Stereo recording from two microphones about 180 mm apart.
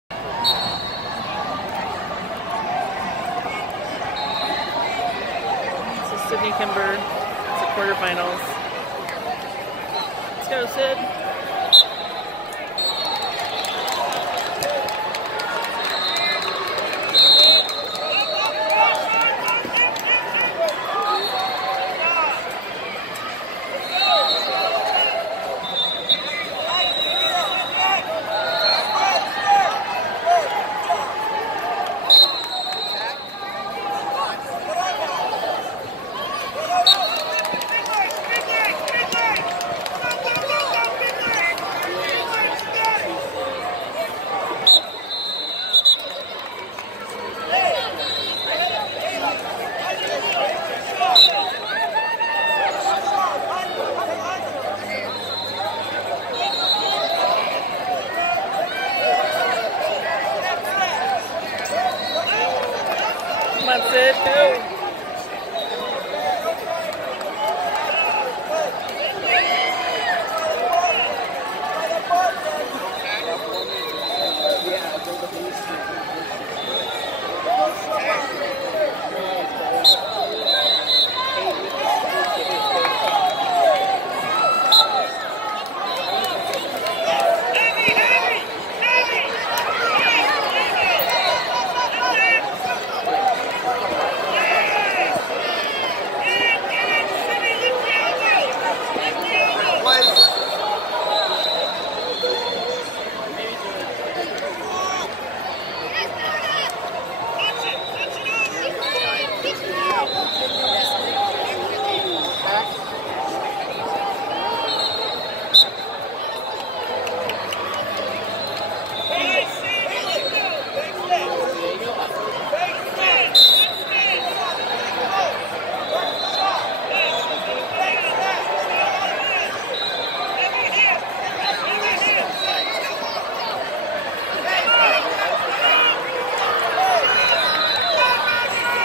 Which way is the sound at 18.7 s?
30° right (ahead or behind).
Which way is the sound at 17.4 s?
20° left (ahead or behind).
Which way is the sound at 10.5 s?
5° right (ahead or behind).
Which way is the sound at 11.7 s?
10° right (ahead or behind).